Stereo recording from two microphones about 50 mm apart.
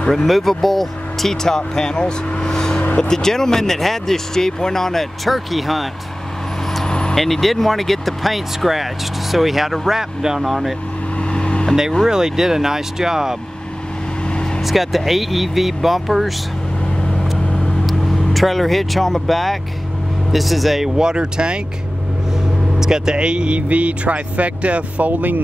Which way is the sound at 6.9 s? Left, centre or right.
Centre.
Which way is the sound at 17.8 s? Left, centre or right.
Centre.